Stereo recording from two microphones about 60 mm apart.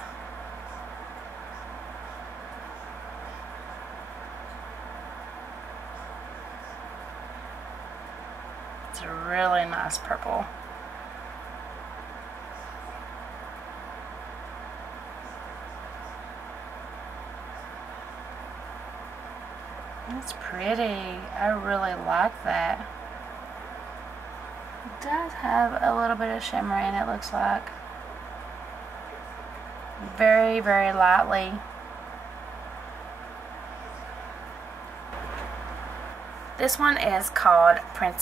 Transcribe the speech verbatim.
It's a really nice purple. It's pretty. I really like that. It does have a little bit of shimmer in it, looks like. Very, very lightly. This one is called Princess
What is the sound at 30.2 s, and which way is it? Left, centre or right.
Speech, centre.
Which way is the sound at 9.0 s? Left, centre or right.
Centre.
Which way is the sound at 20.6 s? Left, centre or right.
Centre.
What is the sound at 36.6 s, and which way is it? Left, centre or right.
Speech, centre.